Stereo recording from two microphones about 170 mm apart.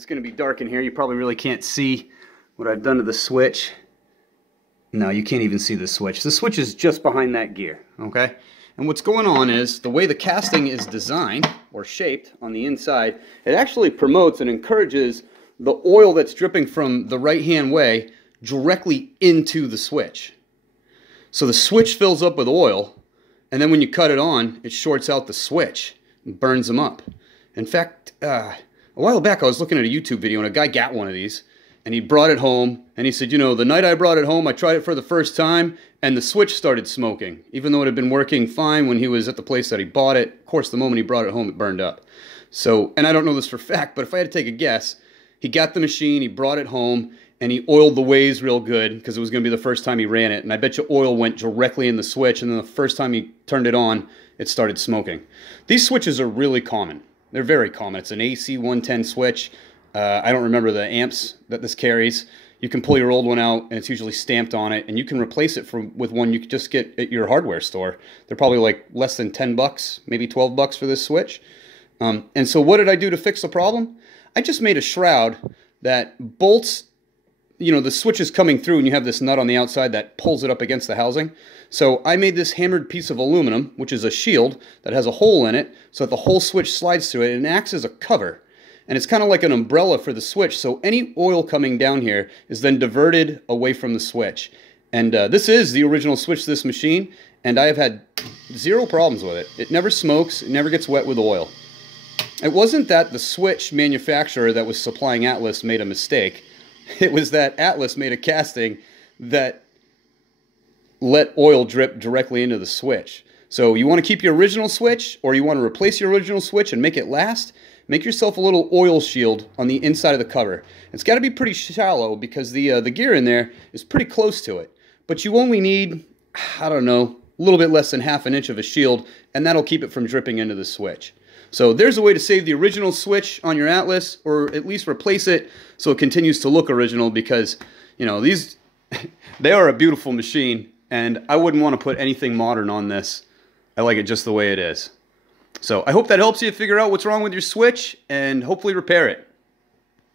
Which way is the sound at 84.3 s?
30° right (ahead or behind).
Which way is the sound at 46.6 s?
30° right (ahead or behind).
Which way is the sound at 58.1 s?
10° right (ahead or behind).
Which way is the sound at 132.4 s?
25° right (ahead or behind).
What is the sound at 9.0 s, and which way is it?
Speech, 35° right (ahead or behind).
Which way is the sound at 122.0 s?
35° right (ahead or behind).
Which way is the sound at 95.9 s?
15° right (ahead or behind).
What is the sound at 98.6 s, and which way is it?
Speech, 30° right (ahead or behind).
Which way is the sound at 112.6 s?
15° right (ahead or behind).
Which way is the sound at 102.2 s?
30° right (ahead or behind).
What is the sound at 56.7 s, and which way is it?
Speech, 25° right (ahead or behind).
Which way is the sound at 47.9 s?
25° right (ahead or behind).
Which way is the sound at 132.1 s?
10° right (ahead or behind).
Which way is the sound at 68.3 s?
10° right (ahead or behind).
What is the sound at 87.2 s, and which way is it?
Speech, 30° right (ahead or behind).